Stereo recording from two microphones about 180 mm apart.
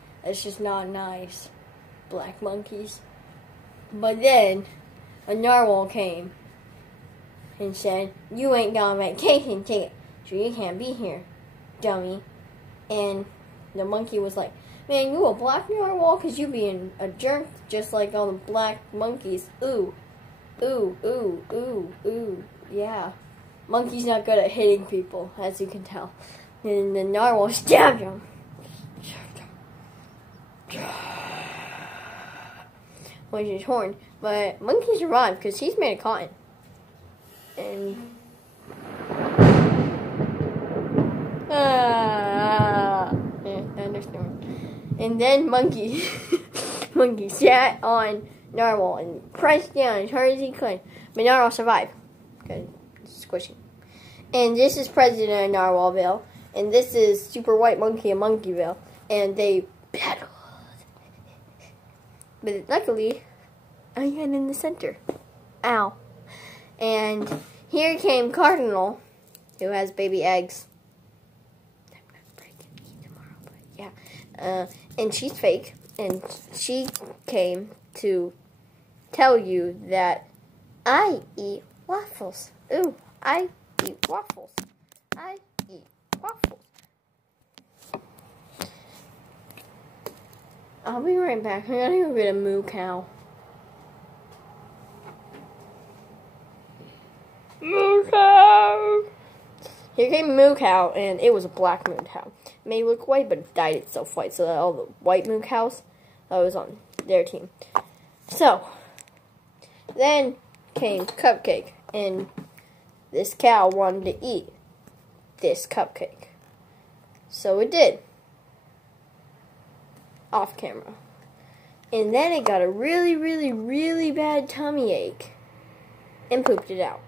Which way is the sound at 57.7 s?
Centre (ahead or behind).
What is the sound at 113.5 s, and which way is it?
Speech, 10° right (ahead or behind).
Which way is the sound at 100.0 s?
15° right (ahead or behind).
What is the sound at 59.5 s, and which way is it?
A woman's voice, 20° right (ahead or behind).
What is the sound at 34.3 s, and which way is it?
A woman's voice, 15° right (ahead or behind).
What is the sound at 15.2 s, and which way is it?
A woman's voice, 55° left (ahead or behind).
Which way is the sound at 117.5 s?
20° right (ahead or behind).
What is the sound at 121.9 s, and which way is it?
A woman's voice, 5° left (ahead or behind).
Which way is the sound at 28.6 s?
5° left (ahead or behind).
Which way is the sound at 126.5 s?
10° right (ahead or behind).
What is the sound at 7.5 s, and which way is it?
A woman's voice, 55° left (ahead or behind).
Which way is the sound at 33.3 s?
5° right (ahead or behind).